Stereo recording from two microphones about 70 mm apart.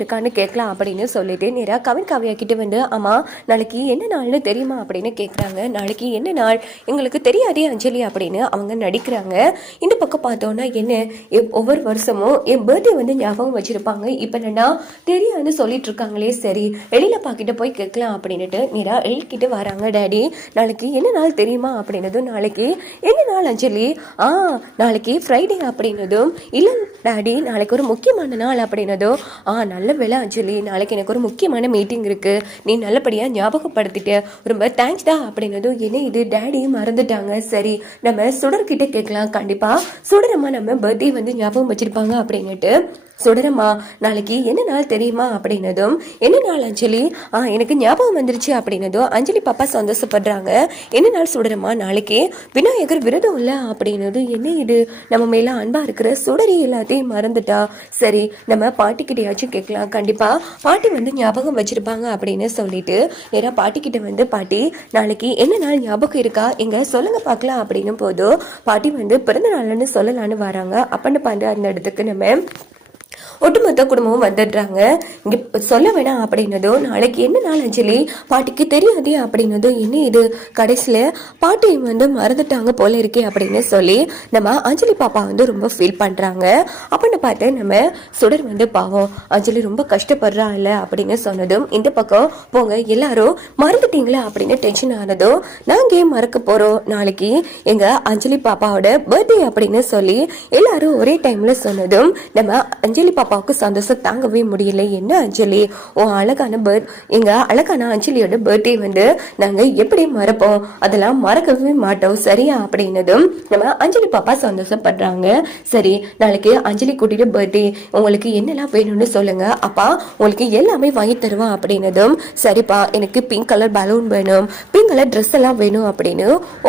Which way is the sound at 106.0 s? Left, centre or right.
Right.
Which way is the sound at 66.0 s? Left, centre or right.
Right.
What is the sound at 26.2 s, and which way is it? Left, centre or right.
A woman's voice, right.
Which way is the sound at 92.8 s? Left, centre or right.
Right.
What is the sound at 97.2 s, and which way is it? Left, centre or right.
Speech, centre.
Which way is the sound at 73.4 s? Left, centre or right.
Centre.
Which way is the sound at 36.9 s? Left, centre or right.
Right.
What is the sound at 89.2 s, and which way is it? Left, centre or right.
A woman's voice, right.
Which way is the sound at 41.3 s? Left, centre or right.
Right.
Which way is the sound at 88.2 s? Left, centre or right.
Right.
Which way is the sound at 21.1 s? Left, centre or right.
Right.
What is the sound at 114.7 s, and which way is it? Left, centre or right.
A woman's voice, centre.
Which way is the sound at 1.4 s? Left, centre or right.
Right.